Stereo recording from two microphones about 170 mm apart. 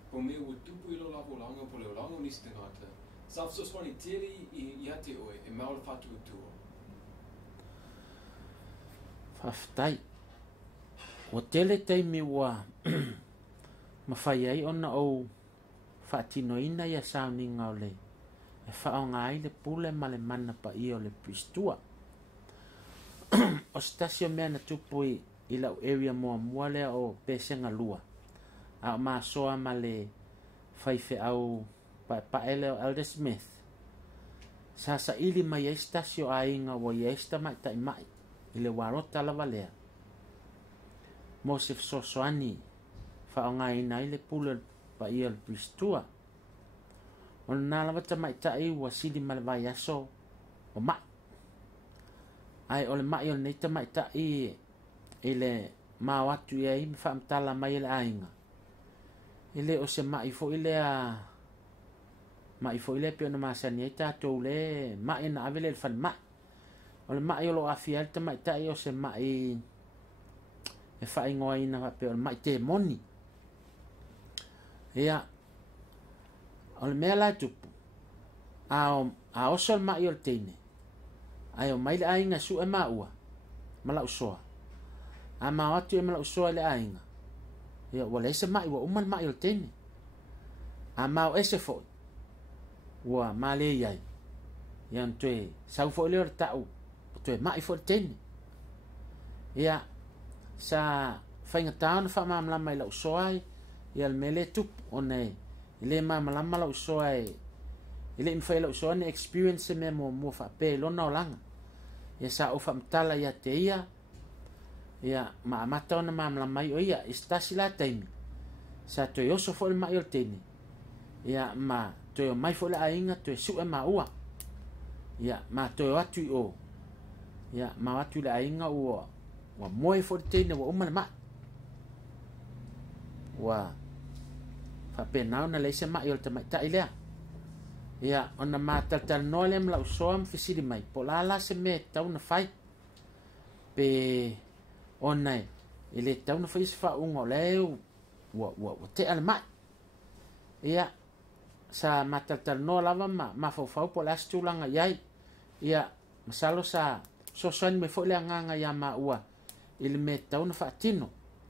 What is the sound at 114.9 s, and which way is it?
Speech, 15° right (ahead or behind).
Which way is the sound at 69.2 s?
15° right (ahead or behind).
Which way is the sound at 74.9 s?
20° right (ahead or behind).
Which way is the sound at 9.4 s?
15° right (ahead or behind).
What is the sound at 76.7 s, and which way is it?
Speech, 20° right (ahead or behind).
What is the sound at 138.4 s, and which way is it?
Speech, 15° right (ahead or behind).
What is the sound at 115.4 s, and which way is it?
Speech, 15° right (ahead or behind).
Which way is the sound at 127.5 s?
15° right (ahead or behind).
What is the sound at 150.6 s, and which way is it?
Speech, 20° right (ahead or behind).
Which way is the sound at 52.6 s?
15° right (ahead or behind).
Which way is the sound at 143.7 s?
15° right (ahead or behind).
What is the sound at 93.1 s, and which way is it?
Speech, 15° right (ahead or behind).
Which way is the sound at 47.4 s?
15° right (ahead or behind).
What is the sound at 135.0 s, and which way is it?
Speech, 15° right (ahead or behind).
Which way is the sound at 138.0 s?
20° right (ahead or behind).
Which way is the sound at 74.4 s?
15° right (ahead or behind).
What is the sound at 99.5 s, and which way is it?
Speech, 20° right (ahead or behind).